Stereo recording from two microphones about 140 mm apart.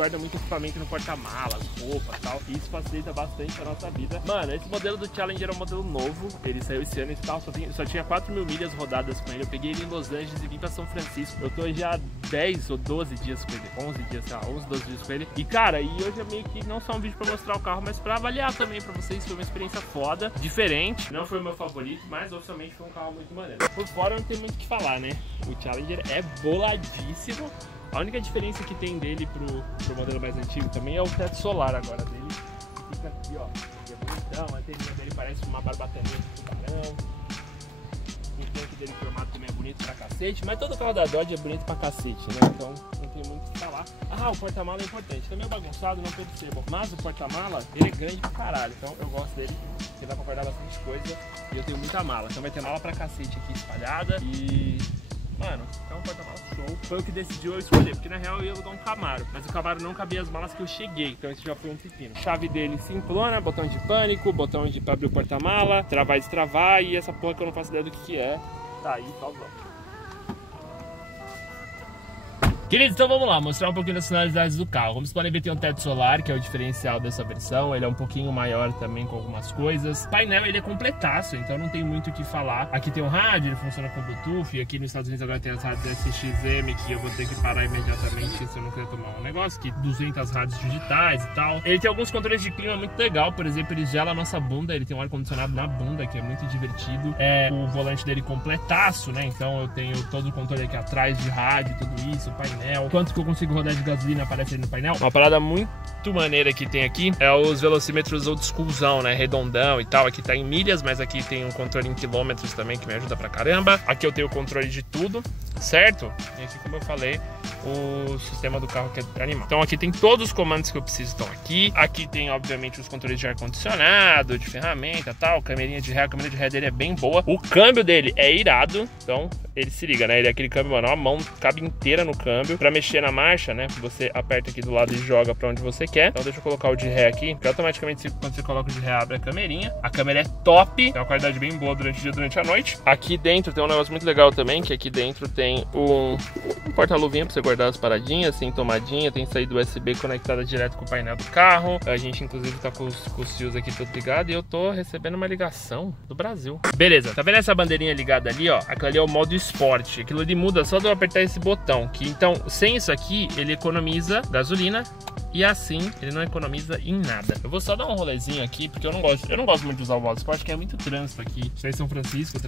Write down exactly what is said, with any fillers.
guarda muito equipamento no porta-malas, roupa e tal, e isso facilita bastante a nossa vida. Mano, esse modelo do Challenger é um modelo novo, ele saiu esse ano e tal, só, tem, só tinha quatro mil milhas rodadas com ele. Eu peguei ele em Los Angeles e vim pra São Francisco. Eu tô já dez ou doze dias com ele, onze dias, sei lá, onze, doze dias com ele. E cara, e hoje é meio que não só um vídeo pra mostrar o carro, mas pra avaliar também pra vocês. Foi uma experiência foda, diferente. Não foi o meu favorito, mas oficialmente foi um carro muito maneiro. Por fora não tem muito o que falar, né? O Challenger é boladíssimo. A única diferença que tem dele pro, pro modelo mais antigo também é o teto solar agora dele. Fica aqui, ó. É bonitão, a anteninha dele parece uma barbataninha de tubarão. O tanque dele formado também é bonito pra cacete, mas todo carro da Dodge é bonito pra cacete, né? Então não tem muito o que falar. Ah, o porta-mala é importante. Tá meio bagunçado, não percebam. Mas o porta-mala, ele é grande pra caralho. Então eu gosto dele, porque dá pra guardar bastante coisa. E eu tenho muita mala. Então vai ter mala pra cacete aqui espalhada. E... mano, é um porta-mala show. Foi o que decidiu eu escolher, porque na real eu ia alugar um Camaro, mas o Camaro não cabia as malas que eu cheguei, então esse já foi um pepino. Chave dele simplona, botão de pânico, botão de pra abrir o porta-mala, travar e destravar, e essa porra que eu não faço ideia do que que é. Tá aí, tá bom. Queridos, então vamos lá, mostrar um pouquinho das finalidades do carro. Como vocês podem ver, tem um teto solar, que é o diferencial dessa versão. Ele é um pouquinho maior também com algumas coisas. O painel, ele é completaço, então não tem muito o que falar. Aqui tem um rádio, ele funciona com Bluetooth. E aqui nos Estados Unidos agora tem as rádios S X M, que eu vou ter que parar imediatamente se eu não quiser tomar um negócio. Que duzentas rádios digitais e tal. Ele tem alguns controles de clima muito legal. Por exemplo, ele gela a nossa bunda. Ele tem um ar-condicionado na bunda, que é muito divertido. É o volante dele completaço, né? Então eu tenho todo o controle aqui atrás de rádio, tudo isso, o painel. Quanto que eu consigo rodar de gasolina aparece aí no painel. Uma parada muito maneira que tem aqui é os velocímetros old schoolzão, né? Redondão e tal. Aqui tá em milhas, mas aqui tem um controle em quilômetros também que me ajuda pra caramba. Aqui eu tenho o controle de tudo, certo? E aqui, como eu falei, o sistema do carro que é animal. Então aqui tem todos os comandos que eu preciso, estão aqui. Aqui tem, obviamente, os controles de ar-condicionado, de ferramenta e tal. Câmerinha de ré, a câmera de ré dele é bem boa. O câmbio dele é irado, então ele se liga, né? Ele é aquele câmbio, mano, a mão cabe inteira no câmbio. Pra mexer na marcha, né? Você aperta aqui do lado e joga pra onde você quer. Então deixa eu colocar o de ré aqui, que automaticamente quando você coloca o de ré abre a câmerinha. A câmera é top, tem uma qualidade bem boa durante o dia e durante a noite. Aqui dentro tem um negócio muito legal também, que aqui dentro tem um, um porta-luvinha pra você guardar as paradinhas, tem tomadinha, tem saída U S B conectada direto com o painel do carro. A gente inclusive tá com os, com os fios aqui tudo ligado e eu tô recebendo uma ligação do Brasil. Beleza, tá vendo essa bandeirinha ligada ali, ó? Aquilo ali é o modo esporte. Aquilo ali muda só de eu apertar esse botão, que então sem isso aqui ele economiza gasolina e assim ele não economiza em nada. Eu vou só dar um rolezinho aqui, porque eu não gosto, eu não gosto muito de usar o modo esporte, porque é muito trânsito aqui. Estou em São Francisco,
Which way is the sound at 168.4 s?
50° left (ahead or behind).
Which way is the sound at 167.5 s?
40° left (ahead or behind).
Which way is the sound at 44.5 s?
40° right (ahead or behind).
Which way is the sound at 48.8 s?
25° right (ahead or behind).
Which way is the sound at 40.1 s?
35° right (ahead or behind).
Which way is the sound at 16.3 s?
10° left (ahead or behind).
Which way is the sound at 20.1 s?
15° left (ahead or behind).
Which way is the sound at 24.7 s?
45° right (ahead or behind).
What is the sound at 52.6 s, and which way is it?
Speech, centre (ahead or behind).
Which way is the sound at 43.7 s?
50° right (ahead or behind).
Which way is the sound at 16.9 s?
Centre (ahead or behind).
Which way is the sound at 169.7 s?
25° left (ahead or behind).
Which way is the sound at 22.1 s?
10° left (ahead or behind).